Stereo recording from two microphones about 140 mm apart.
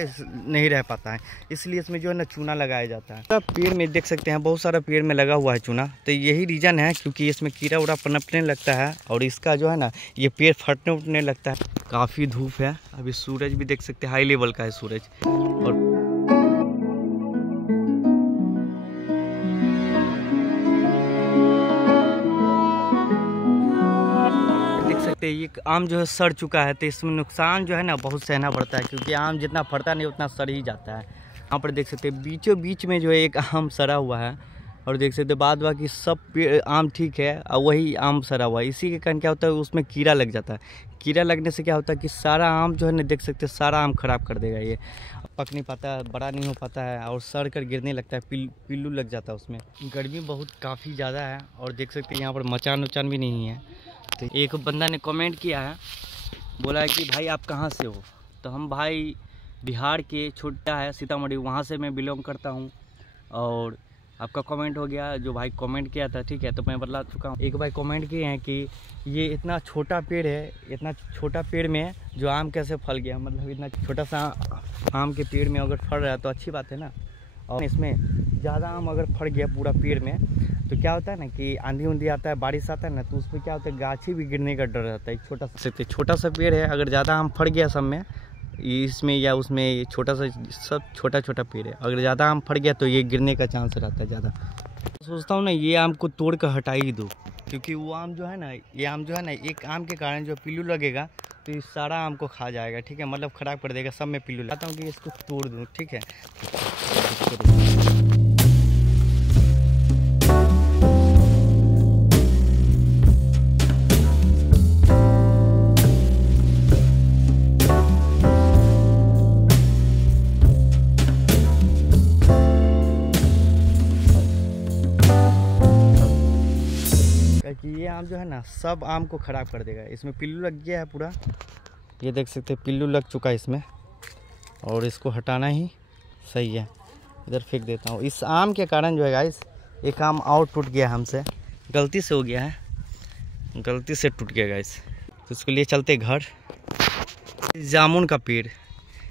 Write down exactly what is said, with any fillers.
नहीं रह पाता है, इसलिए इसमें जो है ना चूना लगाया जाता है। पेड़ में देख सकते हैं बहुत सारा पेड़ में लगा हुआ है चूना, तो यही रीज़न है क्योंकि इसमें कीड़ा उड़ा पनपने लगता है और इसका जो है ना ये पेड़ फटने उठने लगता है। काफ़ी धूप है, अभी सूरज भी देख सकते हैं हाई लेवल का है सूरज। और एक आम जो है सड़ चुका है, तो इसमें नुकसान जो है ना बहुत सहना पड़ता है क्योंकि आम जितना फड़ता नहीं उतना सड़ ही जाता है। यहाँ पर देख सकते हैं बीचों बीच में जो है एक आम सड़ा हुआ है और देख सकते हैं बाद बाकी सब आम ठीक है और वही आम सड़ा हुआ है। इसी के कारण क्या होता है उसमें कीड़ा लग जाता है। कीड़ा लगने से क्या होता है कि सारा आम जो है ना देख सकते हैं सारा आम खराब कर देगा, ये पक नहीं पाता है, बड़ा नहीं हो पाता है और सड़ कर गिरने लगता है, पिल पिल्लू लग जाता है उसमें। गर्मी बहुत काफ़ी ज़्यादा है और देख सकते हैं यहाँ पर मचान उचान भी नहीं है। तो एक बंदा ने कमेंट किया है, बोला है कि भाई आप कहाँ से हो, तो हम भाई बिहार के छोटा है सीतामढ़ी, वहाँ से मैं बिलोंग करता हूँ। और आपका कमेंट हो गया जो भाई कमेंट किया था, ठीक है, तो मैं बता चुका हूँ। एक भाई कमेंट किए हैं कि ये इतना छोटा पेड़ है, इतना छोटा पेड़ में जो आम कैसे फल गया, मतलब इतना छोटा सा आम के पेड़ में अगर फल रहा है तो अच्छी बात है ना। और इसमें ज़्यादा आम अगर फट गया पूरा पेड़ में तो क्या होता है ना कि आंधी उंधी आता है, बारिश आता है ना, तो उसमें क्या होता है गाछी भी गिरने का डर रहता है। एक छोटा सा छोटा सा पेड़ है, अगर ज़्यादा आम फट गया सब में इसमें या उसमें, छोटा सा सब छोटा छोटा पेड़ है, अगर ज़्यादा आम फट गया तो ये गिरने का चांस रहता है ज़्यादा। सोचता हूँ ना ये आम को तोड़ कर हटा ही दो, क्योंकि वो आम जो है ना, ये आम जो है ना एक आम के कारण जो पिल्लू लगेगा तो इस सारा आम को खा जाएगा, ठीक है, मतलब ख़राब कर देगा, सब में पिल्लू। चाहता हूँ कि इसको तोड़ दूँ, ठीक है। कि ये आम जो है ना सब आम को ख़राब कर देगा, इसमें पिल्लू लग गया है पूरा, ये देख सकते हैं पिल्लू लग चुका है इसमें, और इसको हटाना ही सही है। इधर फेंक देता हूँ। इस आम के कारण जो है गाइस एक आम और टूट गया हमसे, गलती से हो गया है, गलती से टूट गया गाइस। तो इसको लिए चलते घर। जामुन का पेड़,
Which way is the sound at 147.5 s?
Centre (ahead or behind).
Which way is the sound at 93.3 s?
30° left (ahead or behind).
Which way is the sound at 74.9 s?
15° left (ahead or behind).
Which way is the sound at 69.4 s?
5° right (ahead or behind).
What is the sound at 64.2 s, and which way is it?
Speech, 10° left (ahead or behind).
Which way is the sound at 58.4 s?
5° left (ahead or behind).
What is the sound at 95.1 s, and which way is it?
Speech, 5° left (ahead or behind).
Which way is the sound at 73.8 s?
Centre (ahead or behind).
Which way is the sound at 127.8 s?
20° left (ahead or behind).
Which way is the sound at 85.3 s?
25° left (ahead or behind).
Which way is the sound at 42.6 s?
10° left (ahead or behind).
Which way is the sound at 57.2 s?
10° left (ahead or behind).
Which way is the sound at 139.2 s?
20° left (ahead or behind).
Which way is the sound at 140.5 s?
Centre (ahead or behind).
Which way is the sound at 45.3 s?
Centre (ahead or behind).